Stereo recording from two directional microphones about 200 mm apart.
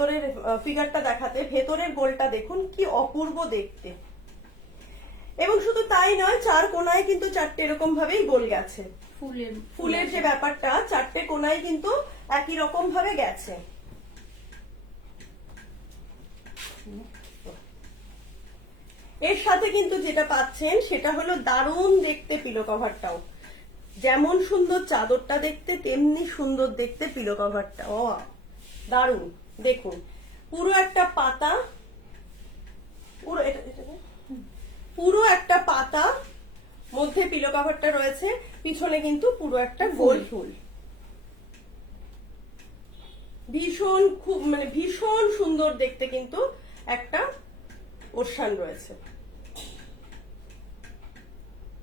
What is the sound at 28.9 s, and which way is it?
A woman's voice, 25° left (ahead or behind).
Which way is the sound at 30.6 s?
25° left (ahead or behind).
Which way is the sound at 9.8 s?
15° left (ahead or behind).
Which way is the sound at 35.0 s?
25° left (ahead or behind).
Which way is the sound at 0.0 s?
15° left (ahead or behind).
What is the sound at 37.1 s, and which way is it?
A woman's voice, 25° left (ahead or behind).